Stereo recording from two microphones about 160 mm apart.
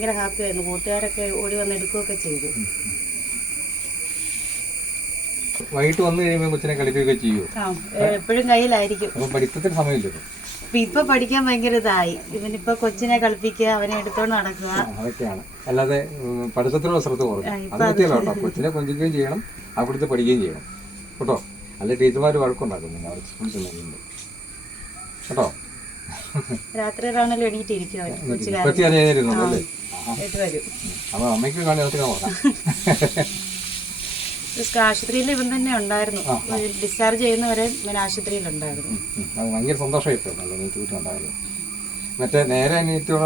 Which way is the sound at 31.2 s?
10° right (ahead or behind).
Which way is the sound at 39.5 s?
5° right (ahead or behind).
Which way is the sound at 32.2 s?
15° left (ahead or behind).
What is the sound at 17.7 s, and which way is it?
Speech, 15° left (ahead or behind).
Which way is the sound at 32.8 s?
10° right (ahead or behind).